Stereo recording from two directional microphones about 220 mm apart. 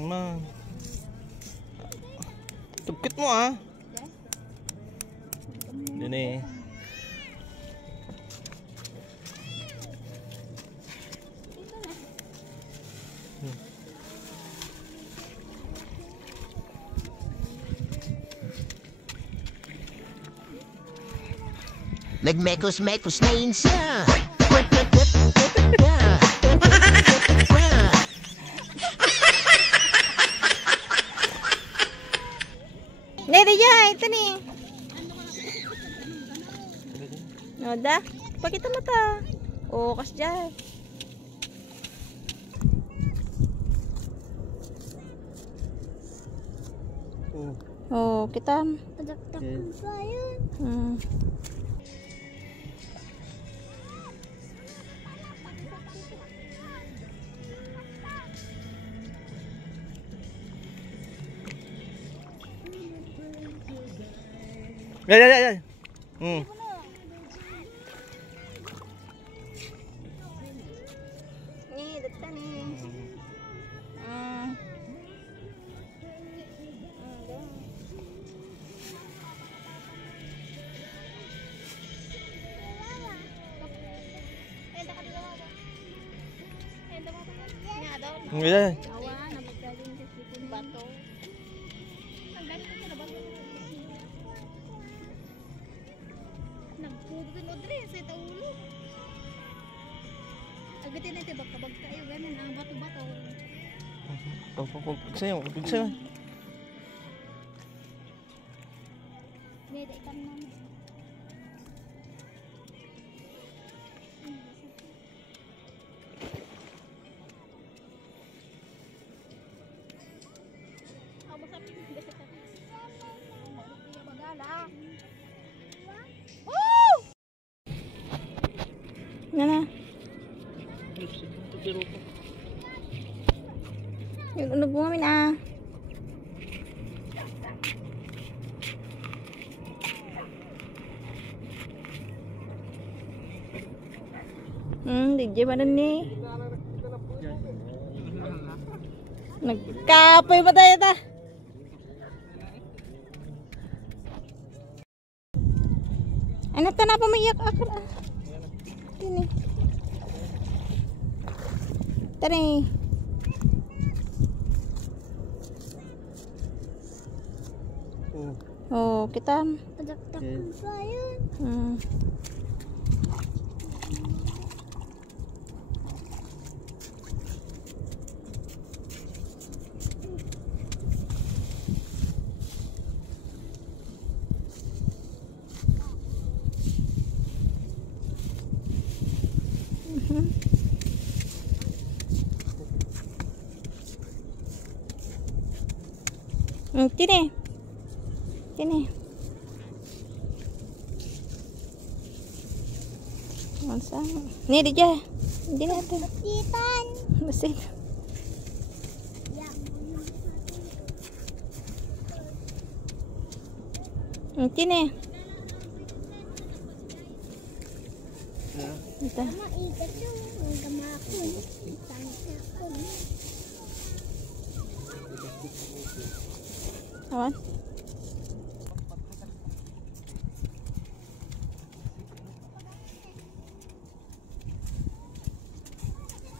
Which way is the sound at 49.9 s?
10° left (ahead or behind).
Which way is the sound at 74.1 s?
30° right (ahead or behind).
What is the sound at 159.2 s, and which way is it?
Boat, 30° right (ahead or behind).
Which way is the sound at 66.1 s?
10° right (ahead or behind).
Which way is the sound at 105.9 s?
35° right (ahead or behind).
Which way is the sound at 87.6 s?
35° right (ahead or behind).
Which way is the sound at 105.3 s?
10° right (ahead or behind).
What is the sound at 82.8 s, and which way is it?
Music, 50° right (ahead or behind).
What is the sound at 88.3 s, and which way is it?
Speech, 15° right (ahead or behind).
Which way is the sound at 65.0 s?
10° right (ahead or behind).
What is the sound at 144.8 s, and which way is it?
Speech, 10° left (ahead or behind).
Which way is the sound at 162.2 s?
15° left (ahead or behind).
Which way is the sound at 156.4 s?
10° left (ahead or behind).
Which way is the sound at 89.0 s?
35° right (ahead or behind).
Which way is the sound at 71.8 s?
40° right (ahead or behind).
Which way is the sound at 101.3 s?
30° right (ahead or behind).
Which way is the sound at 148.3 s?
25° left (ahead or behind).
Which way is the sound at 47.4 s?
Centre (ahead or behind).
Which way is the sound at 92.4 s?
35° right (ahead or behind).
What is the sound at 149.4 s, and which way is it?
A woman's voice, 15° left (ahead or behind).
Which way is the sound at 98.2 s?
30° right (ahead or behind).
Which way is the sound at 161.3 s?
15° right (ahead or behind).